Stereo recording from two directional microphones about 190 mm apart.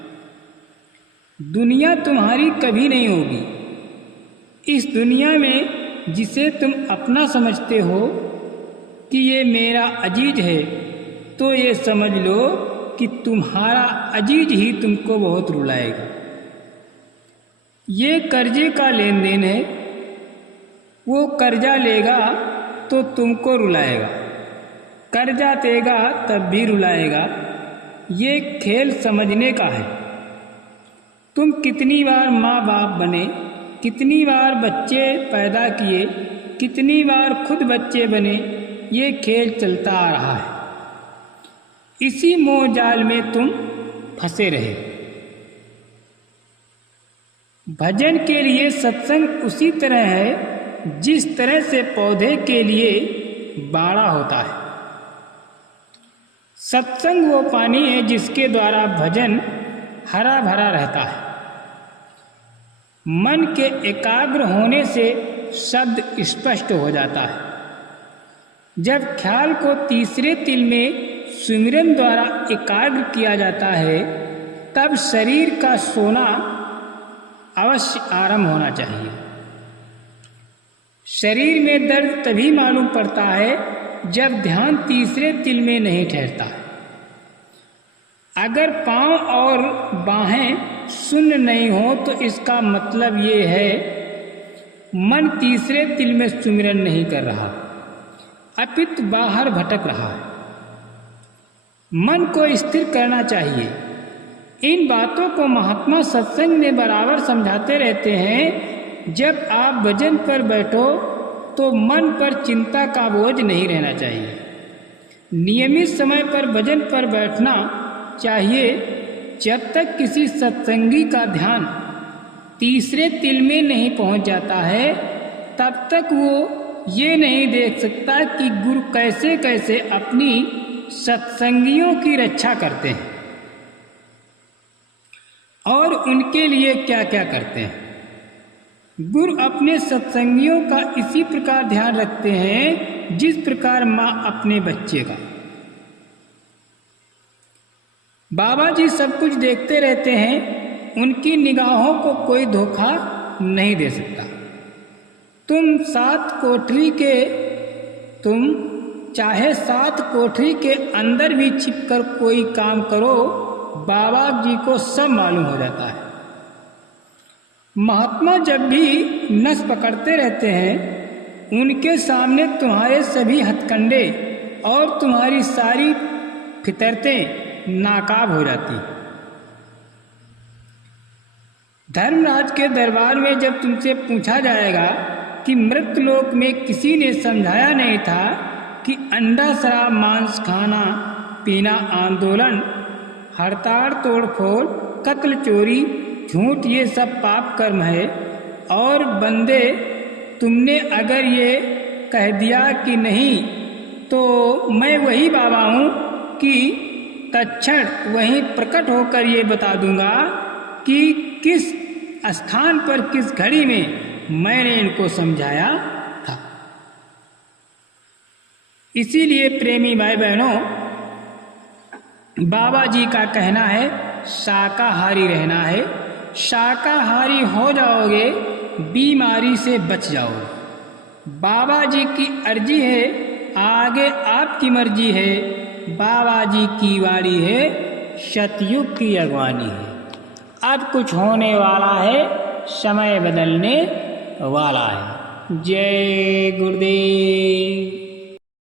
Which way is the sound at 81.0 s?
50° right (ahead or behind).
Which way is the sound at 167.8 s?
50° right (ahead or behind).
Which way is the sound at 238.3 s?
45° right (ahead or behind).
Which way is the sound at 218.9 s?
50° right (ahead or behind).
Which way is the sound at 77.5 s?
50° right (ahead or behind).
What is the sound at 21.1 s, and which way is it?
A man's voice, 50° right (ahead or behind).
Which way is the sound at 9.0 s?
50° right (ahead or behind).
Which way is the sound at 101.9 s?
50° right (ahead or behind).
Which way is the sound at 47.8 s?
45° right (ahead or behind).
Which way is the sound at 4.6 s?
50° right (ahead or behind).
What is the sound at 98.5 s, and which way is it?
A woman's voice, 50° right (ahead or behind).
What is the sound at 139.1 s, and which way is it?
A man's voice, 55° right (ahead or behind).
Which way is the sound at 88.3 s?
50° right (ahead or behind).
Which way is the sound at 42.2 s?
50° right (ahead or behind).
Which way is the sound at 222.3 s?
50° right (ahead or behind).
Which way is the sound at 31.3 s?
50° right (ahead or behind).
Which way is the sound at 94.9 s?
45° right (ahead or behind).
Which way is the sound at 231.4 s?
50° right (ahead or behind).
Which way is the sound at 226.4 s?
50° right (ahead or behind).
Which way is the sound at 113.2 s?
50° right (ahead or behind).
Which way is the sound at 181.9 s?
50° right (ahead or behind).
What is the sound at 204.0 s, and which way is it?
A man's voice, 50° right (ahead or behind).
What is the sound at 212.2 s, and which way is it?
A man's voice, 50° right (ahead or behind).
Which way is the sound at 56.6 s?
50° right (ahead or behind).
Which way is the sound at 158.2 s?
50° right (ahead or behind).